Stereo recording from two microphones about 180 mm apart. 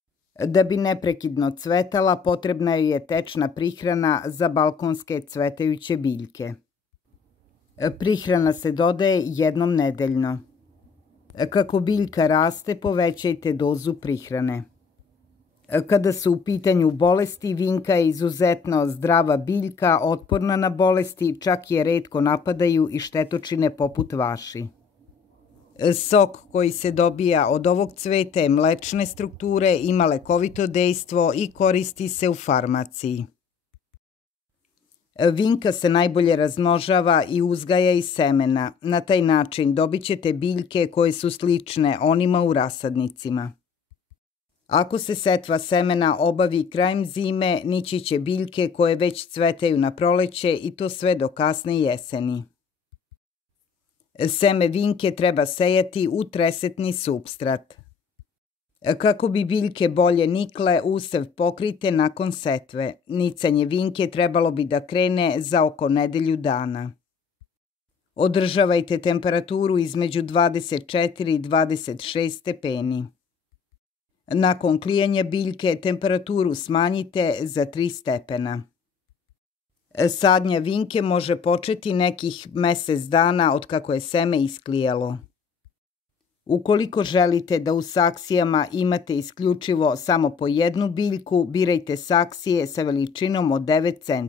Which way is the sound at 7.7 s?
20° left (ahead or behind).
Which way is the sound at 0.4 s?
20° left (ahead or behind).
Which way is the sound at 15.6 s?
15° left (ahead or behind).